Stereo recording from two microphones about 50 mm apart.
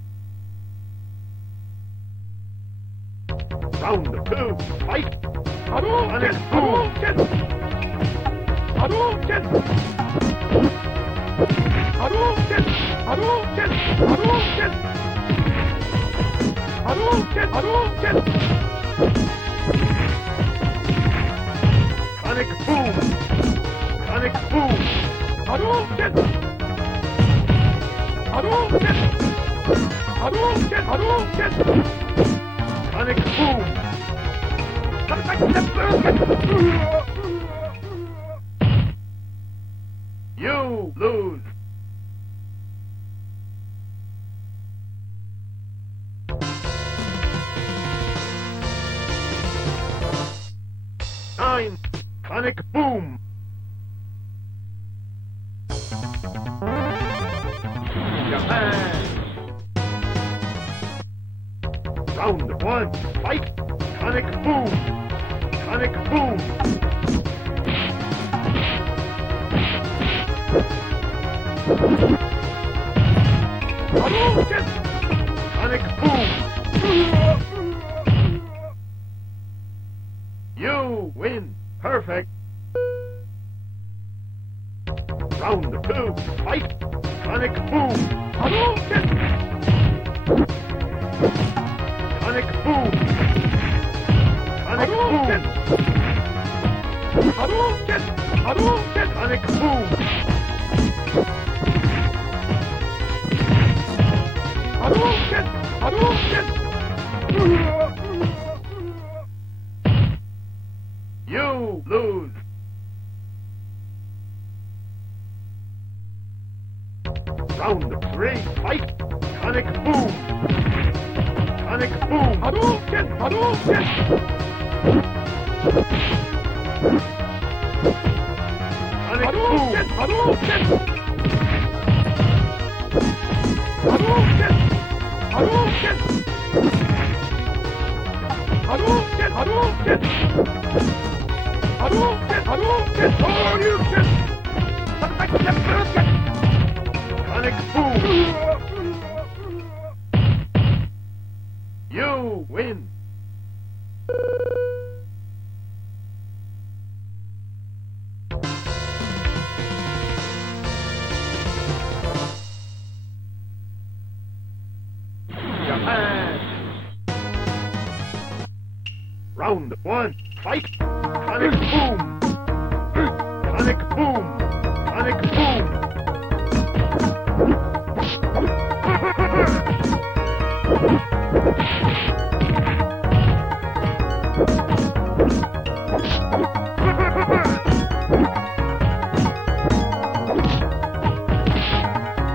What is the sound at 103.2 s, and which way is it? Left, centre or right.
Smash, centre.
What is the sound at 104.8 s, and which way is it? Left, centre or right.
Smash, centre.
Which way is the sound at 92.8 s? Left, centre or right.
Centre.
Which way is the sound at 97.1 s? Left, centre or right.
Centre.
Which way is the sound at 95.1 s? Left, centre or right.
Centre.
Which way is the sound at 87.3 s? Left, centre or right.
Centre.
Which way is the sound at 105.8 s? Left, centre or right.
Centre.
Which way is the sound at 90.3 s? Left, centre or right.
Right.